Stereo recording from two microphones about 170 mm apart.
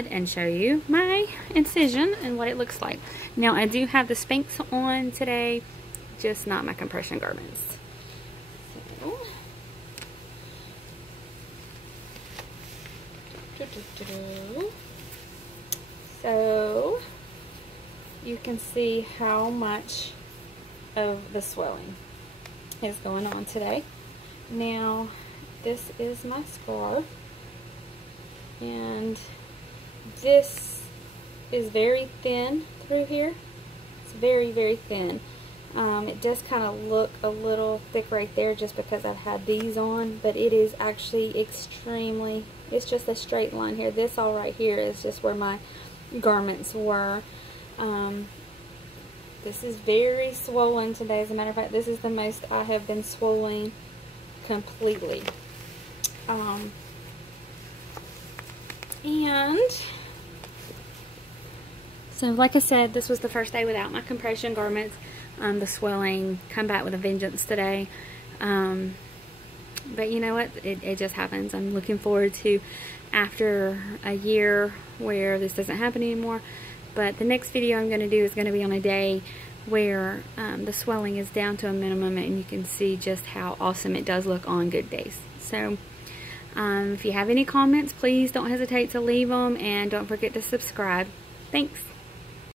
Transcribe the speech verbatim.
and show you my incision and what it looks like. Now I do have the Spanx on today, just not my compression garments. So, so you can see how much of the swelling is going on today. Now this is my scarf, and this is very thin through here. It's very, very thin. Um, it does kind of look a little thick right there just because I've had these on, but it is actually extremely, it's just a straight line here. This all right here is just where my garments were. Um, this is very swollen today. As a matter of fact, this is the most I have been swollen completely. Um, and so like I said, this was the first day without my compression garments. Um, the swelling come back with a vengeance today. Um, but you know what? It, it just happens. I'm looking forward to after a year where this doesn't happen anymore. But the next video I'm going to do is going to be on a day where um, the swelling is down to a minimum, and you can see just how awesome it does look on good days. So um, if you have any comments, please don't hesitate to leave them, and don't forget to subscribe. Thanks.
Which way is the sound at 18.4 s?
35° left (ahead or behind).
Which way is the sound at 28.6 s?
35° left (ahead or behind).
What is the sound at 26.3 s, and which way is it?
Speech, 35° left (ahead or behind).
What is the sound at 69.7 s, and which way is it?
Speech, 10° left (ahead or behind).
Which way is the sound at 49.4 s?
35° left (ahead or behind).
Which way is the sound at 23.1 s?
40° left (ahead or behind).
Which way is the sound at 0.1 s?
10° left (ahead or behind).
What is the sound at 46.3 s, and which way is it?
Speech, 30° left (ahead or behind).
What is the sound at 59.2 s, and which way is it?
Speech, 35° left (ahead or behind).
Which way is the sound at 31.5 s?
30° left (ahead or behind).